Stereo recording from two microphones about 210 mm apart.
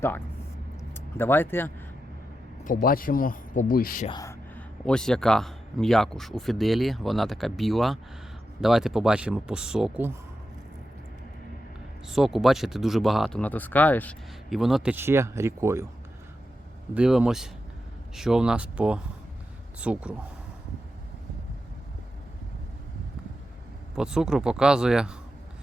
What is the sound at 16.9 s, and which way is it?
Speech, 5° right (ahead or behind).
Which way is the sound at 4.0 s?
20° left (ahead or behind).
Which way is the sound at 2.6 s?
40° left (ahead or behind).